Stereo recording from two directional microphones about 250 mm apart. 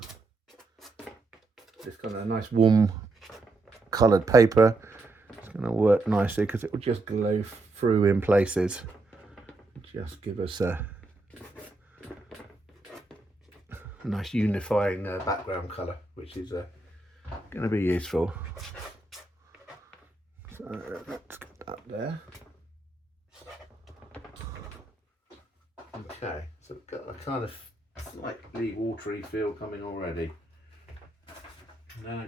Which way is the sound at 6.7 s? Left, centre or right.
Right.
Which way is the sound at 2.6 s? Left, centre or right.
Centre.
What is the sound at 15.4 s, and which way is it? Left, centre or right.
Speech, left.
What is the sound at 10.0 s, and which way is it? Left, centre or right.
Speech, right.